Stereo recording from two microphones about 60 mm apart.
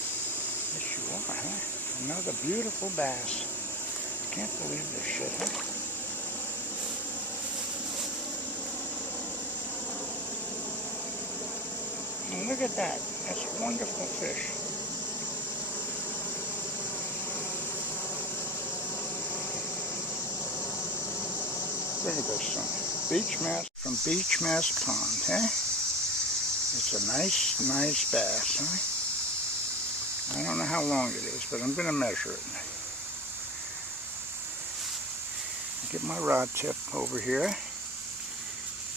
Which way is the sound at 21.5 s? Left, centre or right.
Left.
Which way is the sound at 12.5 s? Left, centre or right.
Centre.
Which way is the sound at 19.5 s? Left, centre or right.
Left.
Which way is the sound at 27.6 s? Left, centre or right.
Left.